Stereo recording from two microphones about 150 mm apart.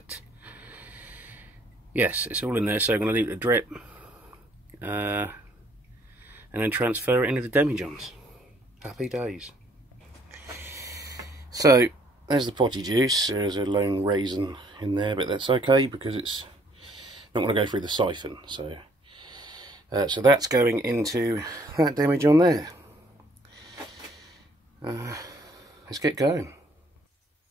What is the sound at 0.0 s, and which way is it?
Gasp, 10° right (ahead or behind).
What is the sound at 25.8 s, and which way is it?
Speech, 25° right (ahead or behind).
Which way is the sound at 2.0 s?
10° right (ahead or behind).